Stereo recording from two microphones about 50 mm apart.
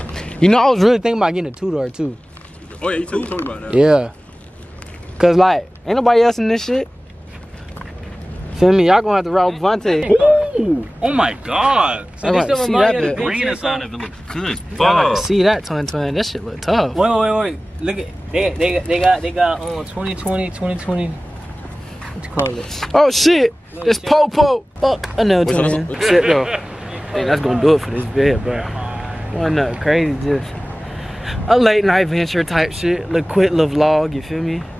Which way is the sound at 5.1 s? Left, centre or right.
Centre.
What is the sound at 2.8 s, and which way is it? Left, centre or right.
Speech, left.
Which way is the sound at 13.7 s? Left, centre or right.
Centre.